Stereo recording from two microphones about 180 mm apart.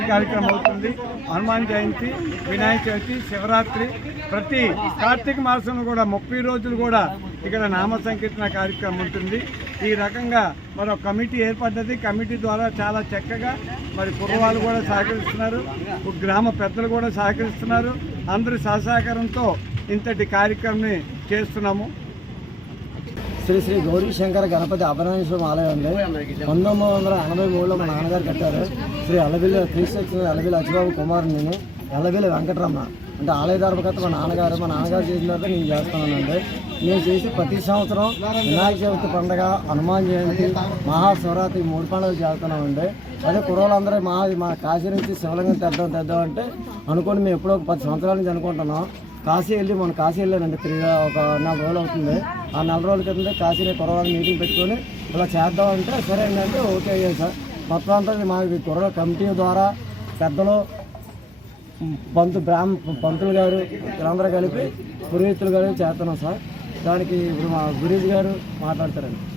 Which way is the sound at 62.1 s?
30° right (ahead or behind).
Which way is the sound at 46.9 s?
30° right (ahead or behind).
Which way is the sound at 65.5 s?
25° right (ahead or behind).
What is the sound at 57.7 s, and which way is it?
Speech, 20° right (ahead or behind).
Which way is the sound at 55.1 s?
30° right (ahead or behind).